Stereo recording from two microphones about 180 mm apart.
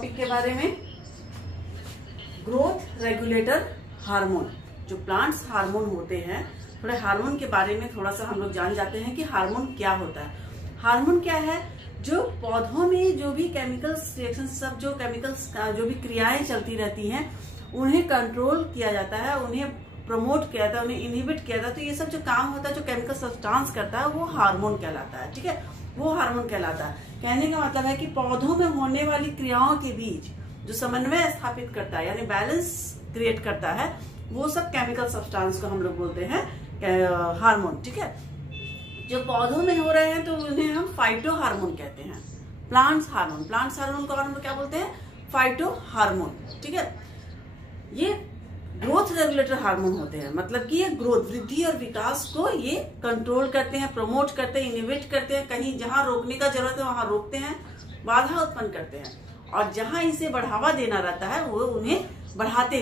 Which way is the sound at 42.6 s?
10° right (ahead or behind).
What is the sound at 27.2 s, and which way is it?
A woman's voice, 25° right (ahead or behind).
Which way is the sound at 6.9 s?
5° right (ahead or behind).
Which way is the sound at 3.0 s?
10° left (ahead or behind).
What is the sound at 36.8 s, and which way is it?
A woman's voice, centre (ahead or behind).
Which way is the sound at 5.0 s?
5° right (ahead or behind).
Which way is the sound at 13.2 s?
10° right (ahead or behind).